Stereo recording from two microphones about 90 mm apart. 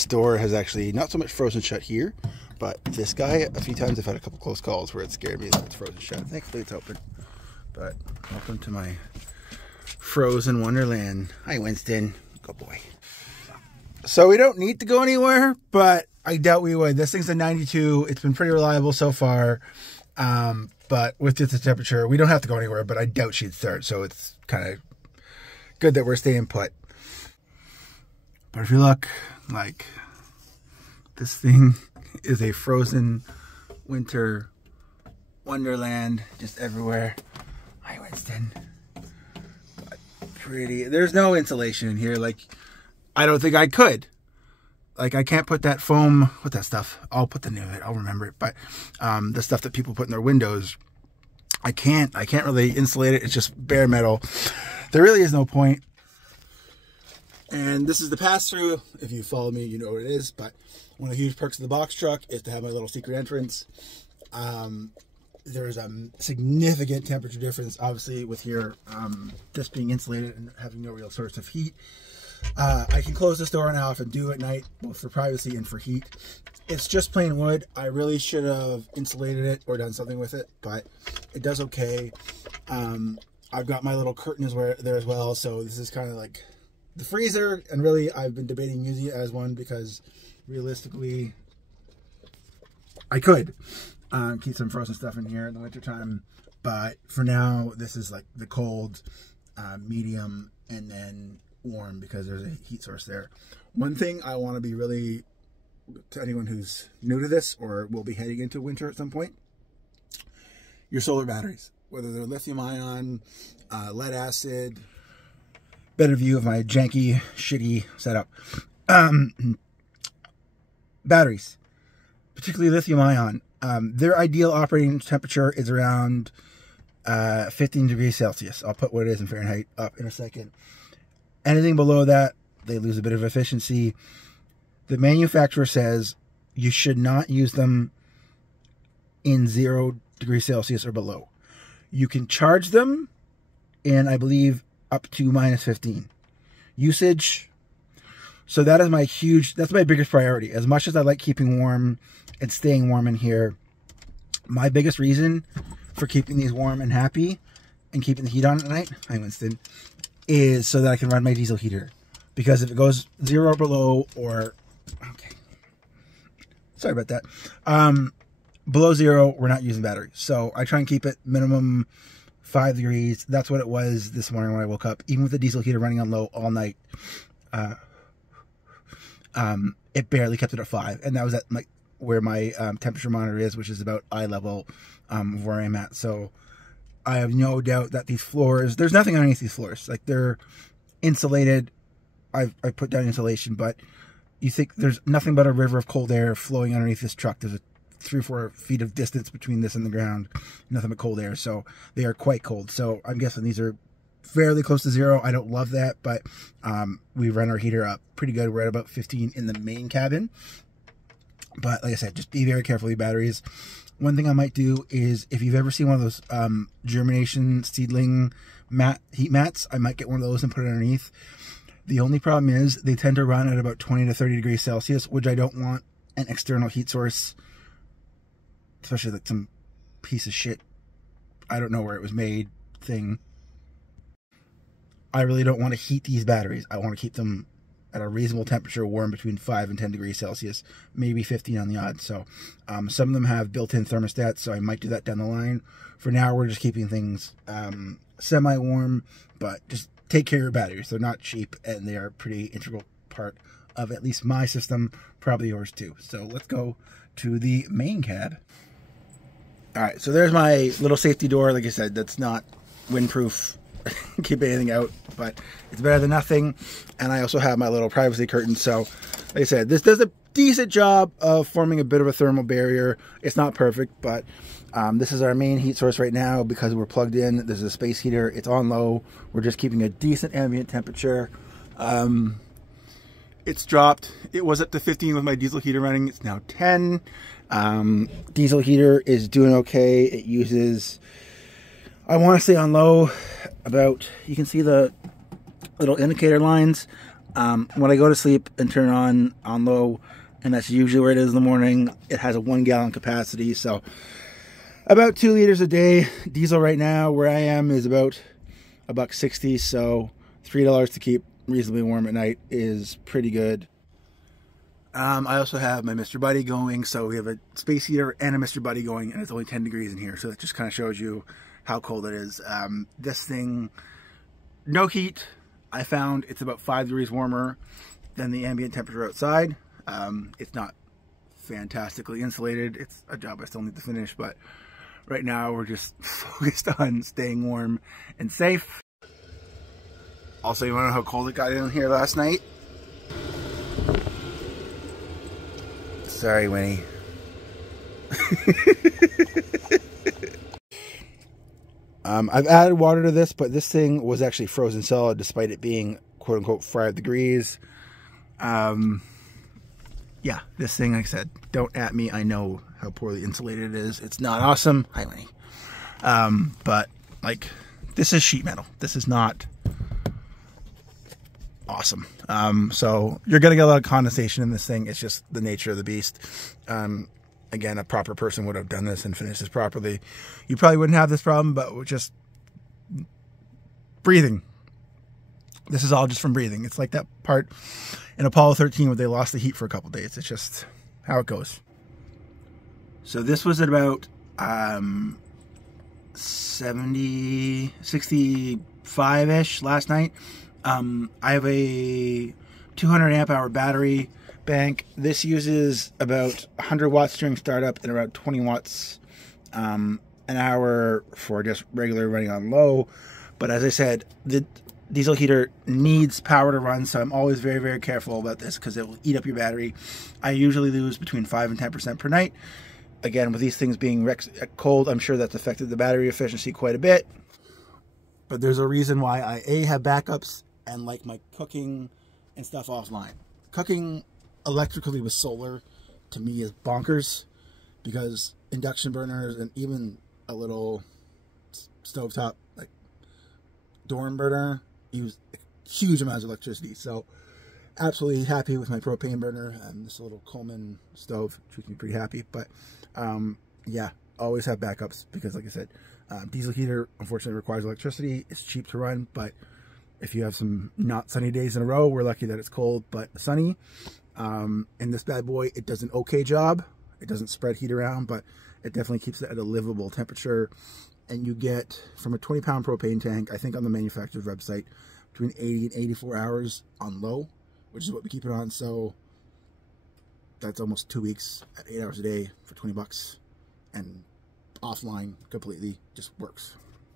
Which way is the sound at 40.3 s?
20° left (ahead or behind).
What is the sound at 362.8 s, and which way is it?
Speech, 60° right (ahead or behind).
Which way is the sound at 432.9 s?
50° right (ahead or behind).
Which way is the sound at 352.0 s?
10° right (ahead or behind).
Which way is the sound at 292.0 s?
10° left (ahead or behind).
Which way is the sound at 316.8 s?
40° right (ahead or behind).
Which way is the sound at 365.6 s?
30° right (ahead or behind).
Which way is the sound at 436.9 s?
55° right (ahead or behind).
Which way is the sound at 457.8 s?
10° right (ahead or behind).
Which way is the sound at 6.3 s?
20° right (ahead or behind).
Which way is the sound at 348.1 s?
35° right (ahead or behind).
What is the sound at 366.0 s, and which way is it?
Speech, 25° right (ahead or behind).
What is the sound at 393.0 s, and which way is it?
Speech, centre (ahead or behind).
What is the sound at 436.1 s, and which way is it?
Speech, 55° right (ahead or behind).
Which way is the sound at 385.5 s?
10° right (ahead or behind).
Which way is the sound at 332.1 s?
20° right (ahead or behind).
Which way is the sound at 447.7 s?
50° right (ahead or behind).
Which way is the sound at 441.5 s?
55° right (ahead or behind).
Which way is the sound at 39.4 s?
5° left (ahead or behind).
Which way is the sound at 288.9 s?
Centre (ahead or behind).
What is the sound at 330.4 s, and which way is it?
Speech, 5° right (ahead or behind).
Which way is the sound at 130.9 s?
5° right (ahead or behind).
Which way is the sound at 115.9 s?
Centre (ahead or behind).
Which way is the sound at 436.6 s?
35° right (ahead or behind).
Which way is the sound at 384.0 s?
5° right (ahead or behind).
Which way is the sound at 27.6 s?
20° right (ahead or behind).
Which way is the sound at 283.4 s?
55° right (ahead or behind).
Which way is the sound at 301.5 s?
Centre (ahead or behind).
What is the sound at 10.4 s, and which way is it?
Speech, 10° right (ahead or behind).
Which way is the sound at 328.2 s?
25° right (ahead or behind).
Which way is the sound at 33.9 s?
10° right (ahead or behind).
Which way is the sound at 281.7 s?
65° right (ahead or behind).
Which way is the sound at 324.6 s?
15° right (ahead or behind).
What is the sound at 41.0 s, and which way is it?
Speech, centre (ahead or behind).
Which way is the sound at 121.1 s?
5° left (ahead or behind).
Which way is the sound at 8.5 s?
15° right (ahead or behind).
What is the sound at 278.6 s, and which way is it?
Speech, 15° right (ahead or behind).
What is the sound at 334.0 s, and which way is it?
Speech, 20° right (ahead or behind).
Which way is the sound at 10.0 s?
10° right (ahead or behind).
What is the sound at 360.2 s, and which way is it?
A man's voice, 15° right (ahead or behind).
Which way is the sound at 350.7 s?
15° right (ahead or behind).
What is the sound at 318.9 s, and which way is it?
Speech, 25° right (ahead or behind).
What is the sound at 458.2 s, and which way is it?
Speech, 20° right (ahead or behind).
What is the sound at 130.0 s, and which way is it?
Speech, 20° right (ahead or behind).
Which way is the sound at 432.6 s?
70° right (ahead or behind).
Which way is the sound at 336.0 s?
35° right (ahead or behind).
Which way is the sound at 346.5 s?
20° right (ahead or behind).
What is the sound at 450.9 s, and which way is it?
Speech, 40° right (ahead or behind).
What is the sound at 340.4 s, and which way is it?
Speech, 25° right (ahead or behind).